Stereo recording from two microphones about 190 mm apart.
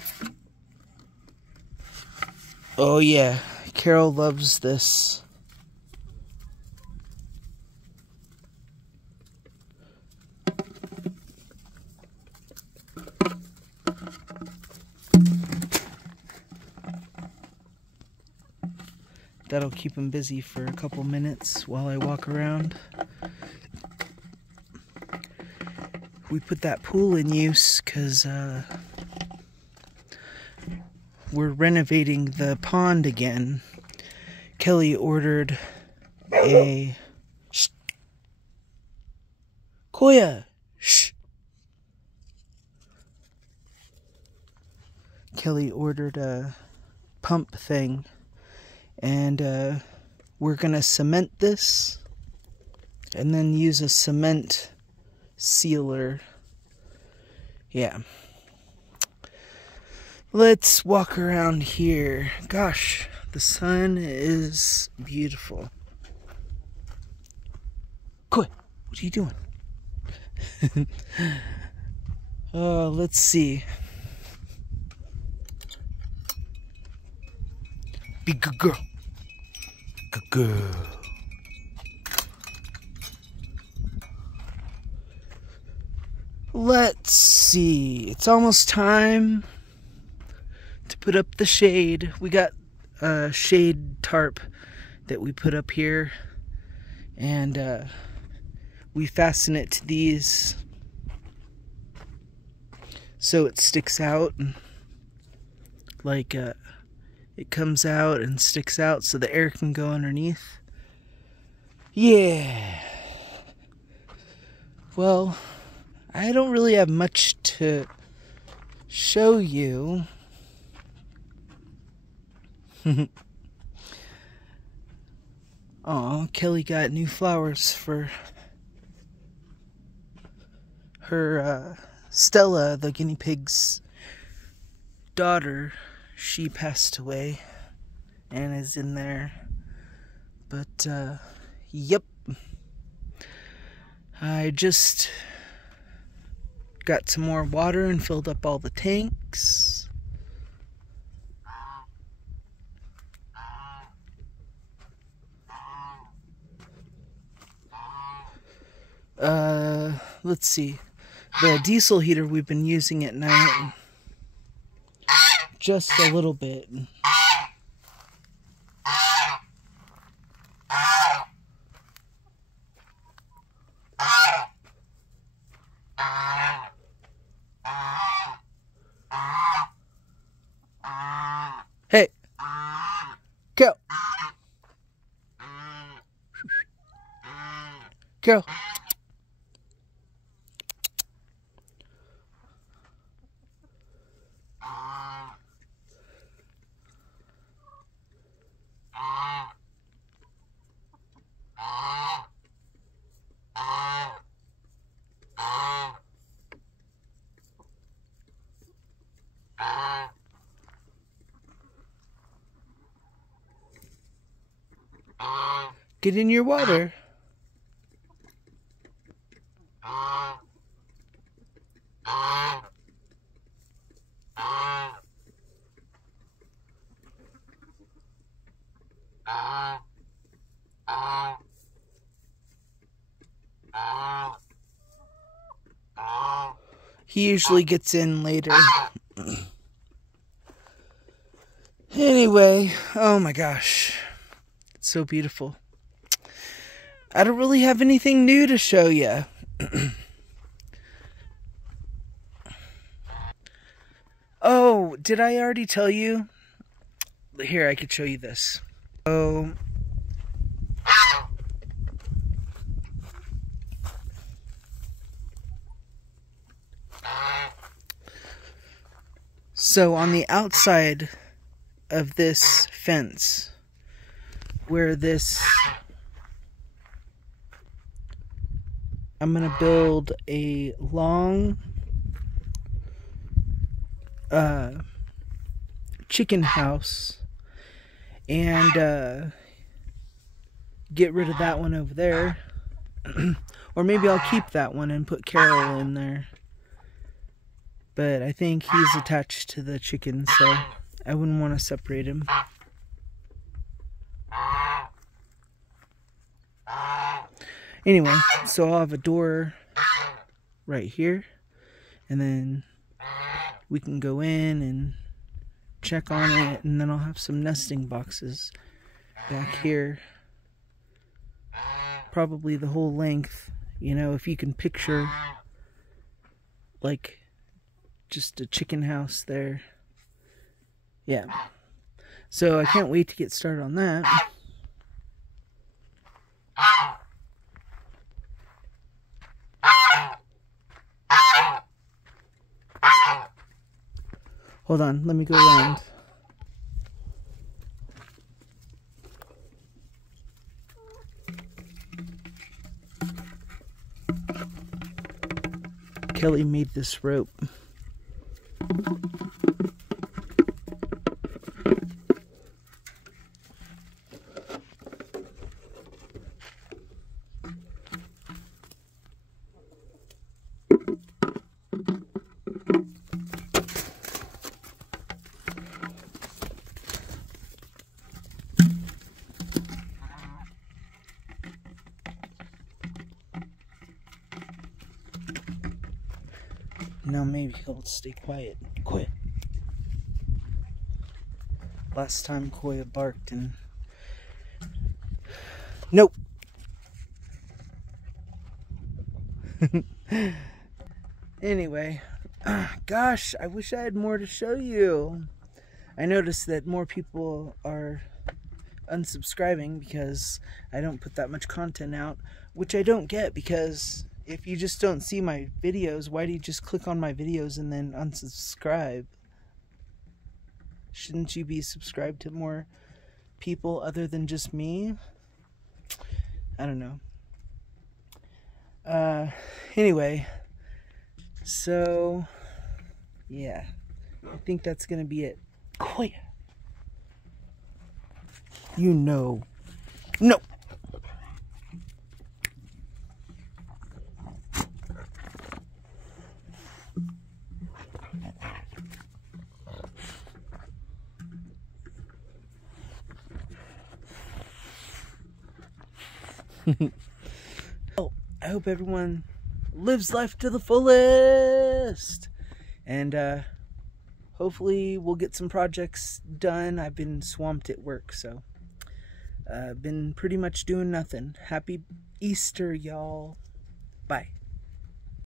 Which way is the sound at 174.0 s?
5° left (ahead or behind).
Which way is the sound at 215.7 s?
15° right (ahead or behind).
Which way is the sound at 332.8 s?
10° right (ahead or behind).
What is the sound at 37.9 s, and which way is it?
Rodents, 50° right (ahead or behind).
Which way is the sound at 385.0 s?
30° right (ahead or behind).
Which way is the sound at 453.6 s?
10° left (ahead or behind).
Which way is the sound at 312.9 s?
60° right (ahead or behind).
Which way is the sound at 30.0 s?
25° right (ahead or behind).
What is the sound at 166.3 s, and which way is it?
Goose, 30° right (ahead or behind).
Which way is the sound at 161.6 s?
15° right (ahead or behind).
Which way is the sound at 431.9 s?
5° right (ahead or behind).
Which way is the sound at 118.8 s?
25° right (ahead or behind).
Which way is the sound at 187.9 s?
20° right (ahead or behind).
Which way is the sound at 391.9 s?
15° left (ahead or behind).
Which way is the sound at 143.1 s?
5° right (ahead or behind).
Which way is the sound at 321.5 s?
55° right (ahead or behind).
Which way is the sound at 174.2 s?
15° right (ahead or behind).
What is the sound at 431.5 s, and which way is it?
Speech, centre (ahead or behind).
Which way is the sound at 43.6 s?
45° right (ahead or behind).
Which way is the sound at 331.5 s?
5° right (ahead or behind).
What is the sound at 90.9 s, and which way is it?
Speech, 5° right (ahead or behind).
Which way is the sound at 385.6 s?
50° right (ahead or behind).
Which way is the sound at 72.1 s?
Centre (ahead or behind).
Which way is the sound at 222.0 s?
5° right (ahead or behind).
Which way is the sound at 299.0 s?
Centre (ahead or behind).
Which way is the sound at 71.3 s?
20° right (ahead or behind).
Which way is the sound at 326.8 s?
5° right (ahead or behind).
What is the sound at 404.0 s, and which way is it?
Speech, 10° left (ahead or behind).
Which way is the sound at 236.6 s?
15° right (ahead or behind).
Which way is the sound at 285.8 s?
5° left (ahead or behind).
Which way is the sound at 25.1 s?
15° right (ahead or behind).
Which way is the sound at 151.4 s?
10° right (ahead or behind).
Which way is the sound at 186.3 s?
20° right (ahead or behind).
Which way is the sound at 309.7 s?
65° right (ahead or behind).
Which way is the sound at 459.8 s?
Centre (ahead or behind).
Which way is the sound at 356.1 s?
5° left (ahead or behind).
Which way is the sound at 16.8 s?
10° right (ahead or behind).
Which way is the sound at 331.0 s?
25° right (ahead or behind).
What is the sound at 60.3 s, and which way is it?
Speech, 10° right (ahead or behind).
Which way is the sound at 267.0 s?
65° right (ahead or behind).